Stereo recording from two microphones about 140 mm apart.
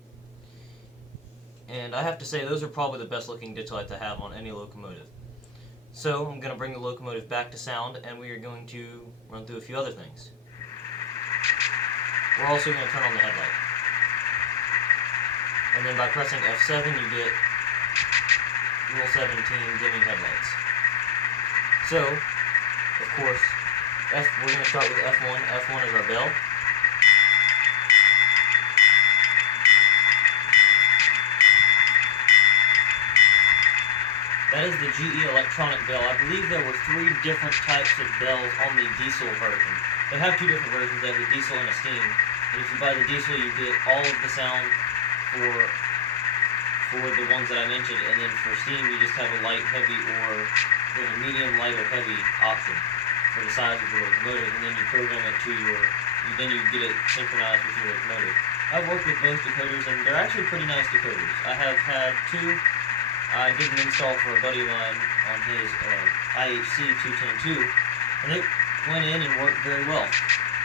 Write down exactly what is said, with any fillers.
And I have to say, those are probably the best looking ditch light to have on any locomotive. So I'm going to bring the locomotive back to sound, and we are going to run through a few other things. We're also going to turn on the headlight. And then by pressing F seven, you get Rule seventeen dimming headlights. So, of course, F, we're going to start with F one. F one is our bell. That is the G E electronic bell. I believe there were three different types of bells on the diesel version. They have two different versions. They have the diesel and a steam. And if you buy the diesel, you get all of the sound for for the ones that I mentioned, and then for steam, you just have a light, heavy, or there's a medium, light, or heavy option for the size of the locomotive, and then you program it to your, you, then you get it synchronized with your locomotive. I've worked with both decoders, and they're actually pretty nice decoders. I have had two. I did an install for a buddy of mine on his uh, I H C two ten two, and it went in and worked very well.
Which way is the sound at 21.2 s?
25° left (ahead or behind).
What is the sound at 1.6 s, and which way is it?
Speech, 5° left (ahead or behind).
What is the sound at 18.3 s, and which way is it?
Speech, 20° left (ahead or behind).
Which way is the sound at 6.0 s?
Centre (ahead or behind).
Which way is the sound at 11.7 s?
20° left (ahead or behind).